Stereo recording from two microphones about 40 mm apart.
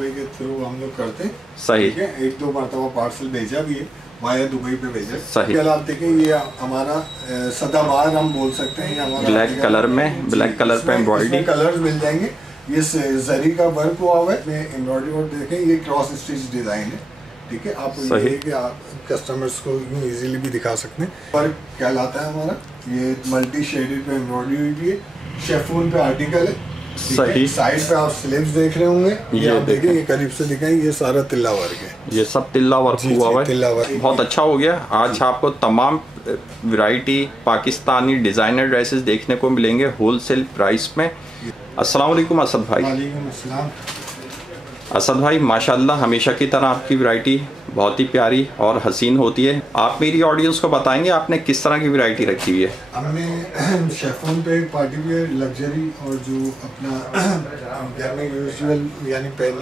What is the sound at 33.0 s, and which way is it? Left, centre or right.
Speech, centre.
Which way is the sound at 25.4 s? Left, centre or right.
Centre.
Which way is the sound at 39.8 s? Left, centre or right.
Left.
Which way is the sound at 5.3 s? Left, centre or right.
Centre.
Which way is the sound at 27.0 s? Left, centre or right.
Centre.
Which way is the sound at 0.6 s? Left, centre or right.
Centre.